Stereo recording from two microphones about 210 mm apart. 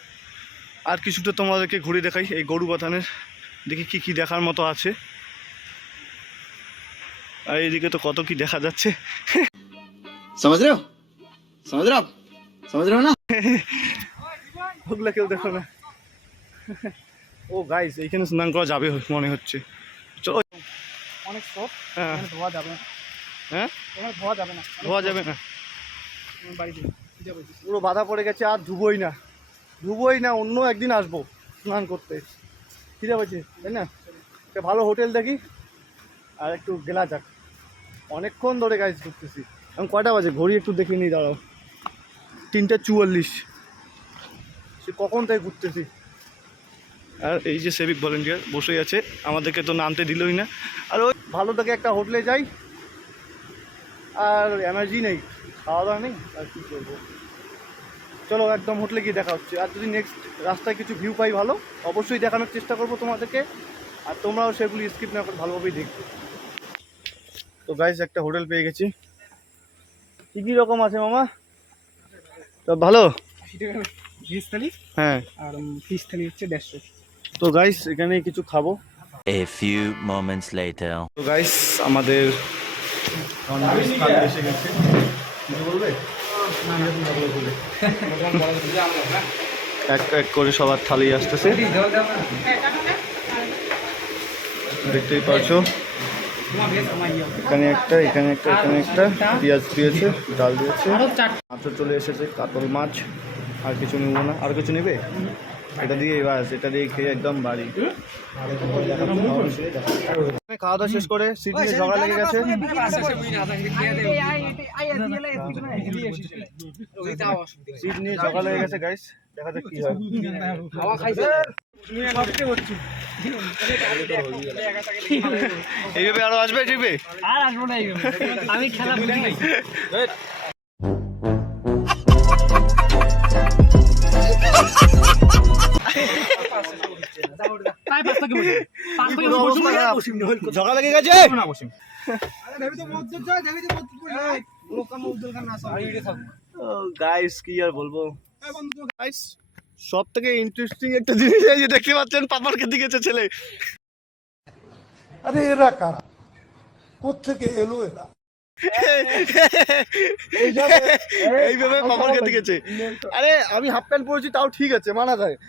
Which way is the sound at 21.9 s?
5° left (ahead or behind).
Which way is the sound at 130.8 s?
Centre (ahead or behind).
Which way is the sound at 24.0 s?
20° right (ahead or behind).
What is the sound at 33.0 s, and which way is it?
Speech, 15° right (ahead or behind).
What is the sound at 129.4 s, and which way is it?
Speech, centre (ahead or behind).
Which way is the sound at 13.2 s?
20° right (ahead or behind).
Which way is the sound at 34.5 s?
10° right (ahead or behind).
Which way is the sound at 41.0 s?
45° right (ahead or behind).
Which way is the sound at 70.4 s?
25° right (ahead or behind).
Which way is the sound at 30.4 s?
20° right (ahead or behind).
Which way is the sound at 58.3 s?
15° right (ahead or behind).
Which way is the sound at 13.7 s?
40° right (ahead or behind).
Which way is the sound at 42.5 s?
20° right (ahead or behind).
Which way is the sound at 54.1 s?
10° right (ahead or behind).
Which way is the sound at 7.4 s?
Centre (ahead or behind).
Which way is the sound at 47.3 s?
Centre (ahead or behind).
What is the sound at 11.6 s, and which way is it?
Speech, centre (ahead or behind).